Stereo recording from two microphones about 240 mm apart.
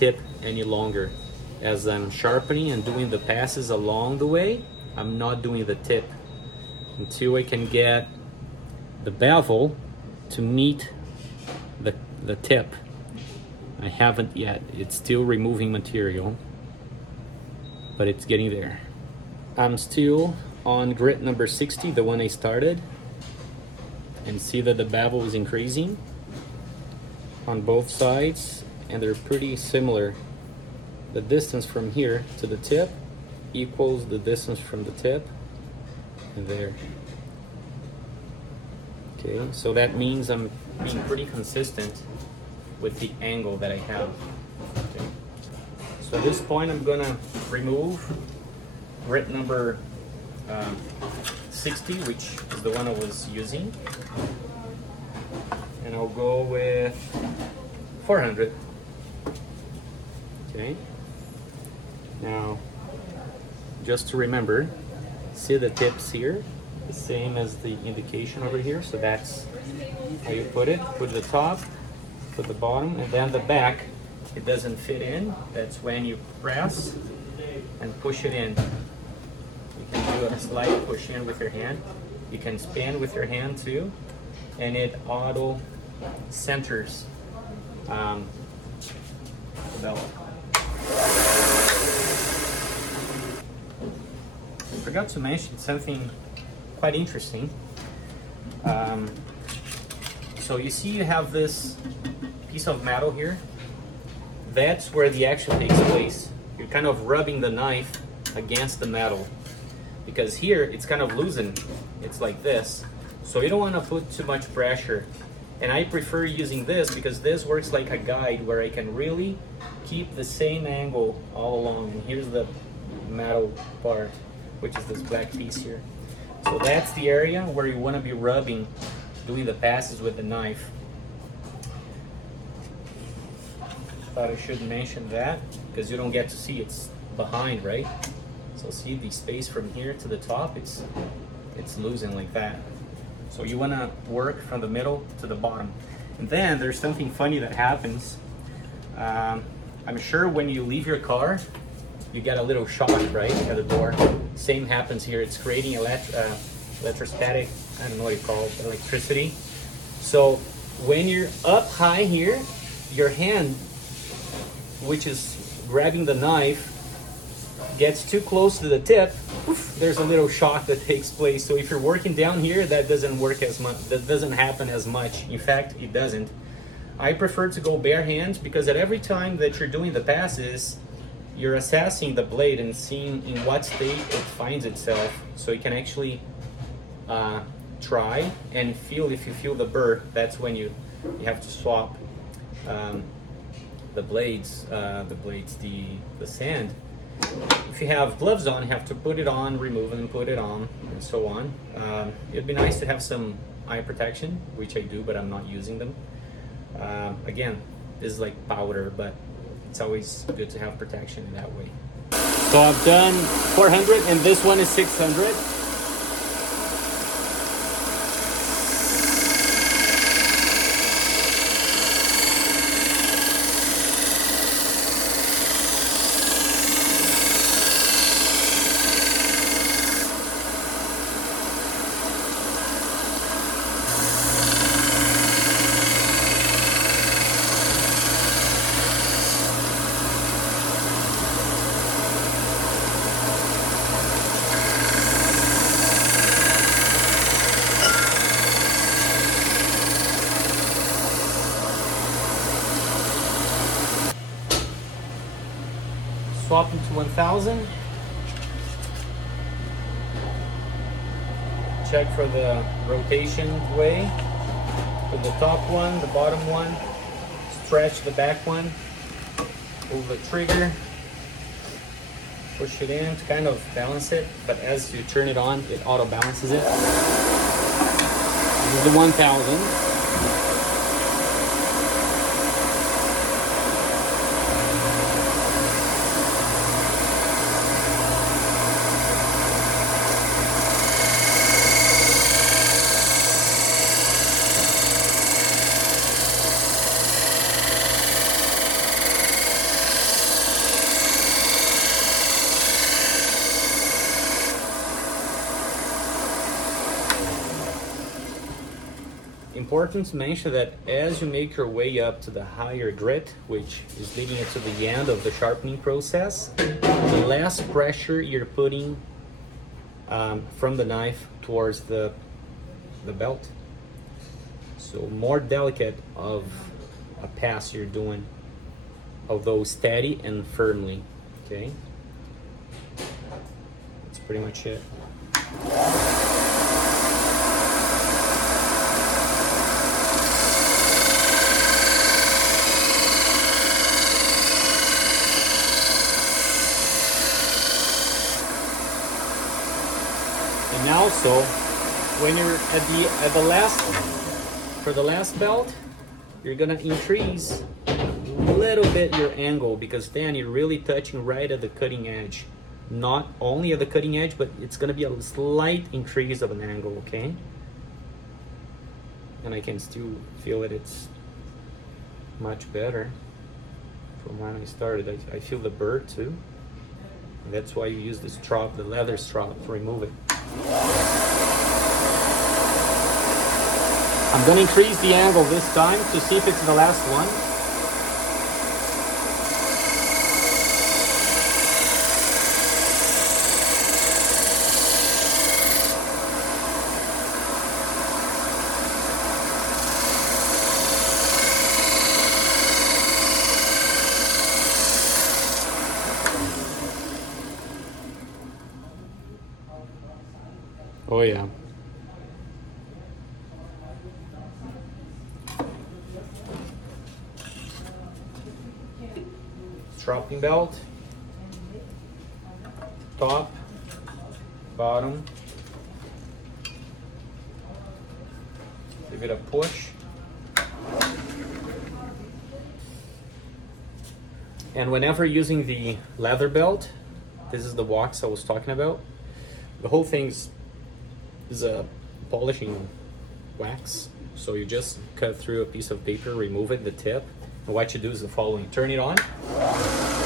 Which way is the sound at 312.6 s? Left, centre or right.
Centre.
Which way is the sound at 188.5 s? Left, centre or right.
Centre.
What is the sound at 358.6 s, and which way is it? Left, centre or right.
Speech, centre.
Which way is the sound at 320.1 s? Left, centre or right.
Centre.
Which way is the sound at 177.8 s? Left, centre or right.
Centre.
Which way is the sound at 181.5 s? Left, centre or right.
Centre.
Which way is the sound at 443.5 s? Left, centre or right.
Centre.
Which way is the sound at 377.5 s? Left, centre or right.
Centre.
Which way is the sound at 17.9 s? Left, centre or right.
Right.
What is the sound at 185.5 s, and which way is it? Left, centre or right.
Speech, centre.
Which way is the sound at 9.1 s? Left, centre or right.
Right.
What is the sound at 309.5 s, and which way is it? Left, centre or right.
Speech, centre.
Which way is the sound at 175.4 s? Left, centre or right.
Centre.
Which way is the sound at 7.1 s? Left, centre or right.
Centre.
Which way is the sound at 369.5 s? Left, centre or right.
Centre.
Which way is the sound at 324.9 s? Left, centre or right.
Centre.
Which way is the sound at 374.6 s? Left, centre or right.
Centre.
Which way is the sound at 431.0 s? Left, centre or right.
Centre.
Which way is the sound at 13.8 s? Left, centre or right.
Right.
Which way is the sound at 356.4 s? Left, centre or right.
Centre.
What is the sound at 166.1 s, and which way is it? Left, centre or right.
Speech, centre.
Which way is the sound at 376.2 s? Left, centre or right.
Centre.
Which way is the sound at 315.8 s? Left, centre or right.
Centre.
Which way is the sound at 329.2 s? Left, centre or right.
Centre.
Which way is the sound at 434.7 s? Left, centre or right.
Centre.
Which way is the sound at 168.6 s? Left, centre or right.
Centre.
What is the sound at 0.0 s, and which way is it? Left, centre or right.
Speech, centre.